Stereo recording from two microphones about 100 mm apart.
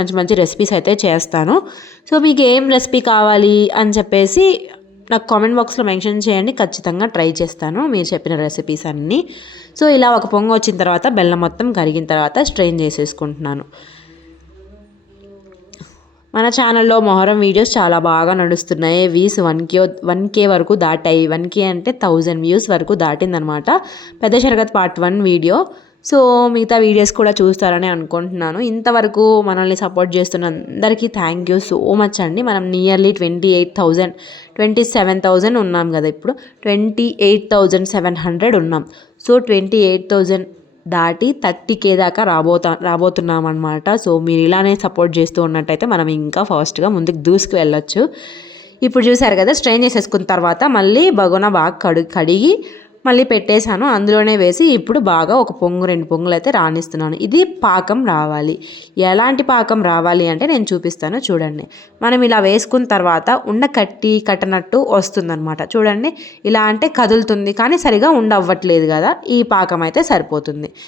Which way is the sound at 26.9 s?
90° left.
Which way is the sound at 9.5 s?
45° left (ahead or behind).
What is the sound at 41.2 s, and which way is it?
A woman's voice, 50° left (ahead or behind).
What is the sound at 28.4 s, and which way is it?
Speech, 30° left (ahead or behind).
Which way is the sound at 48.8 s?
30° left (ahead or behind).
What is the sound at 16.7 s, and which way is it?
Speech, 90° left.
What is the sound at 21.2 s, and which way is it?
A woman's voice, 45° left (ahead or behind).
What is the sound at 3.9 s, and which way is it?
A woman's voice, 70° left (ahead or behind).